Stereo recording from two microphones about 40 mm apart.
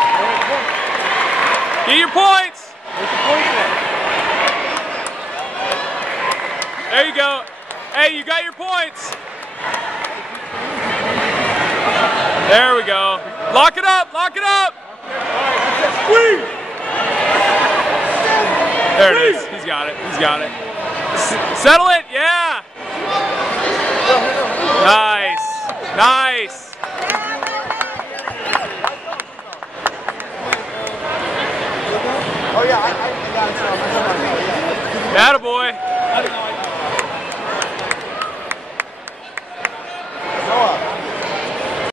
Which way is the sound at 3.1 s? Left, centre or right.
Left.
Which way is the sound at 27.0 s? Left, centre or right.
Right.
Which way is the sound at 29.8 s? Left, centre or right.
Right.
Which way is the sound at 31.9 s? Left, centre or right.
Left.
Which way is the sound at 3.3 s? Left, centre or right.
Centre.